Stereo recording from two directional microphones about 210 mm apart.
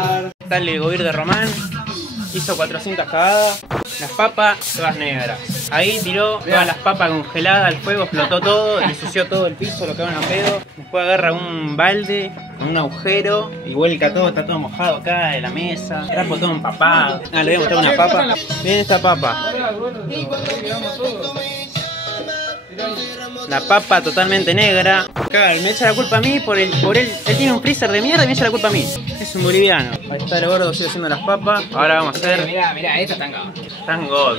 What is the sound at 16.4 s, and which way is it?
Speech, 20° left (ahead or behind).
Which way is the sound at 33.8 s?
5° left (ahead or behind).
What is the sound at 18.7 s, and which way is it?
Speech, 25° left (ahead or behind).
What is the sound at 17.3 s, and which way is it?
Speech, 40° left (ahead or behind).